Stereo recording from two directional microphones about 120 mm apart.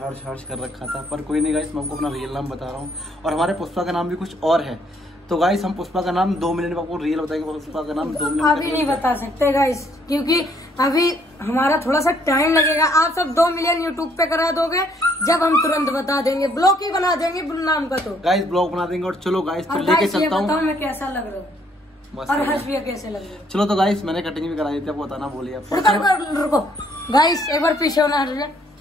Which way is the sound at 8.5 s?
30° left (ahead or behind).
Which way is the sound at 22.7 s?
25° left (ahead or behind).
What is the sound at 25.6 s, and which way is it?
Speech, 30° left (ahead or behind).